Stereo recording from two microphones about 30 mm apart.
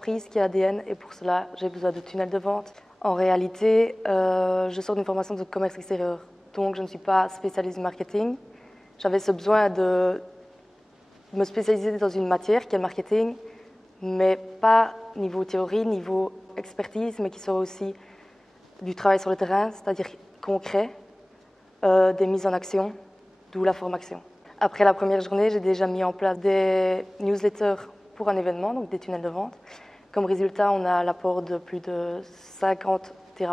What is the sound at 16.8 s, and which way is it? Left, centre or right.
Speech, left.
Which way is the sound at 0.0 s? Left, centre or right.
Centre.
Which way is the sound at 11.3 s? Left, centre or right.
Centre.